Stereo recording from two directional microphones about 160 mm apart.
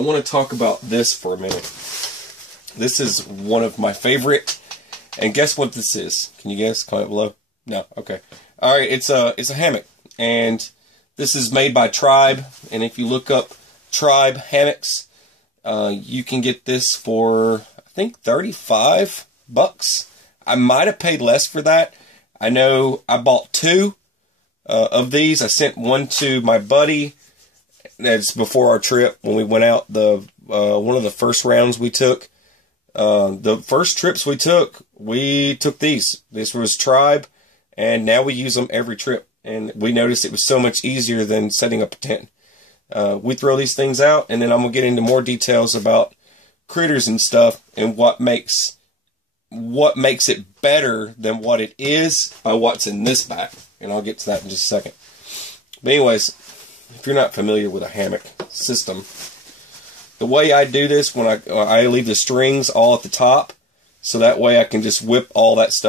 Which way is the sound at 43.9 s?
50° left (ahead or behind).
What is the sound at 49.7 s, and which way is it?
Speech, 45° left (ahead or behind).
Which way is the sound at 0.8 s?
50° left (ahead or behind).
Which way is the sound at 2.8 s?
55° left (ahead or behind).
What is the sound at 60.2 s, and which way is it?
Speech, 45° left (ahead or behind).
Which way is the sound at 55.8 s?
50° left (ahead or behind).